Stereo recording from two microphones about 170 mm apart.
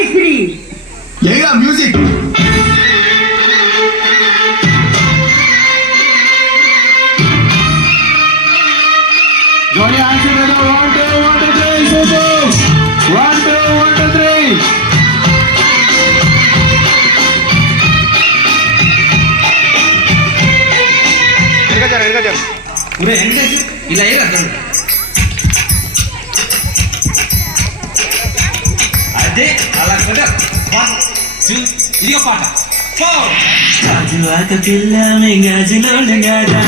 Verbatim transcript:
얘가 뮤직. Johnny answer with a one two one two three so so one two one two three. Enga jar enga jar. Pure enga jar. Ila ega jar. Ade ala kada. One two. Ini apa? Four. Satu aku bilang mengaji nol dengar.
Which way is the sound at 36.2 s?
40° right (ahead or behind).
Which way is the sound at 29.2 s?
45° right (ahead or behind).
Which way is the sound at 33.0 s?
45° right (ahead or behind).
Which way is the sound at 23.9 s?
40° right (ahead or behind).